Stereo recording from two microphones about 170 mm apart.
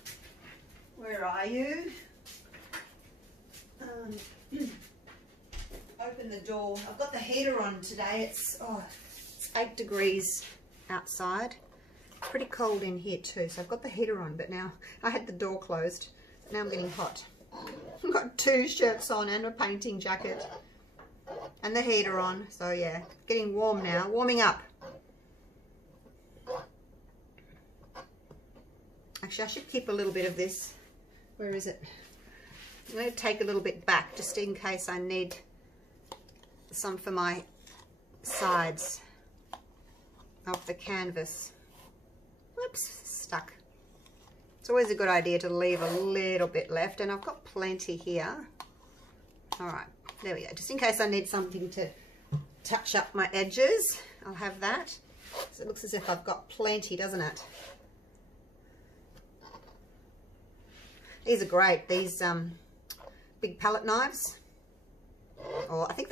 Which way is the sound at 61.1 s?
20° left (ahead or behind).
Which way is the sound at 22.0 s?
20° left (ahead or behind).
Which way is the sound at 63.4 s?
20° left (ahead or behind).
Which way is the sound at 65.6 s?
15° left (ahead or behind).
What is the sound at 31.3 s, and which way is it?
A woman's voice, 50° right (ahead or behind).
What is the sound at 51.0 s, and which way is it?
A woman's voice, 15° right (ahead or behind).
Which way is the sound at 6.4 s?
45° right (ahead or behind).